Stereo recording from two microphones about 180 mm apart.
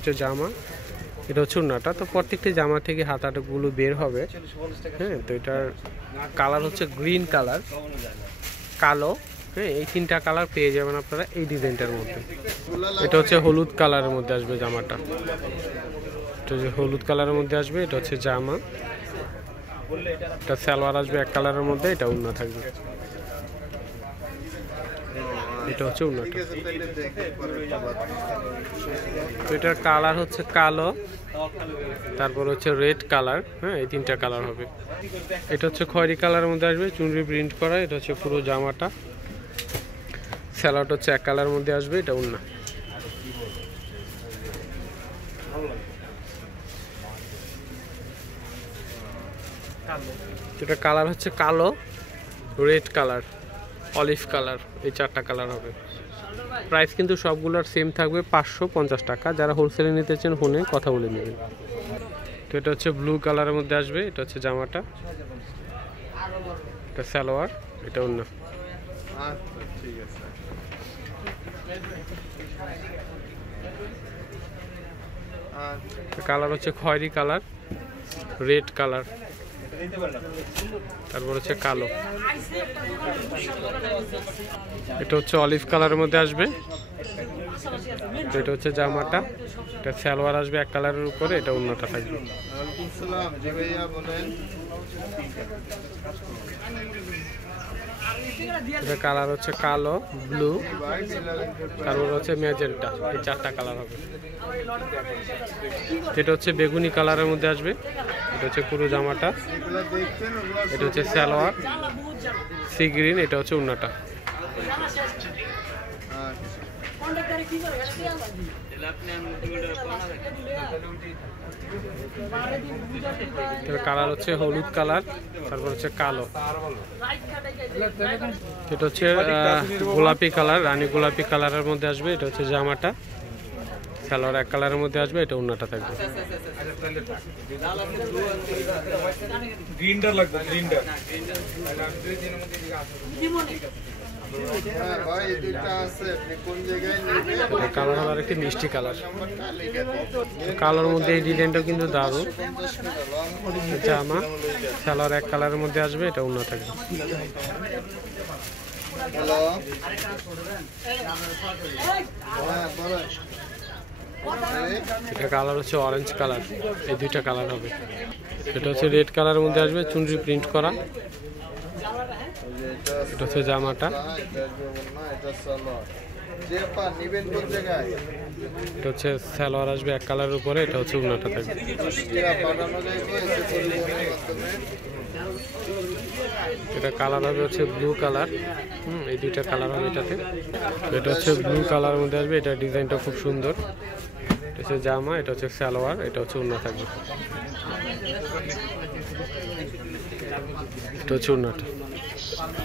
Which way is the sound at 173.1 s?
10° left (ahead or behind).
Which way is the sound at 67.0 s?
5° left (ahead or behind).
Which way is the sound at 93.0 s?
30° left (ahead or behind).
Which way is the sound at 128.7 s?
Centre (ahead or behind).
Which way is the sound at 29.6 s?
5° left (ahead or behind).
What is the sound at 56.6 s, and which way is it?
Speech, 10° left (ahead or behind).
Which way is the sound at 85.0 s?
5° left (ahead or behind).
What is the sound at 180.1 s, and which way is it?
Speech, 5° right (ahead or behind).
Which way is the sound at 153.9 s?
5° right (ahead or behind).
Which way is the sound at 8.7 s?
5° left (ahead or behind).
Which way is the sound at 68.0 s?
5° left (ahead or behind).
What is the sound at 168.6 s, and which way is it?
Speech, 5° left (ahead or behind).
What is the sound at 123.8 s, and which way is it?
Speech, centre (ahead or behind).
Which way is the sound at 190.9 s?
Centre (ahead or behind).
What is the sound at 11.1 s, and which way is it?
Speech, 10° left (ahead or behind).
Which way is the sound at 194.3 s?
5° left (ahead or behind).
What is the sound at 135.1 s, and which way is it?
Speech, 5° left (ahead or behind).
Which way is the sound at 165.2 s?
Centre (ahead or behind).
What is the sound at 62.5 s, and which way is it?
Speech, 5° left (ahead or behind).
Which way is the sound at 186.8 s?
5° left (ahead or behind).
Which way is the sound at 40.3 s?
10° left (ahead or behind).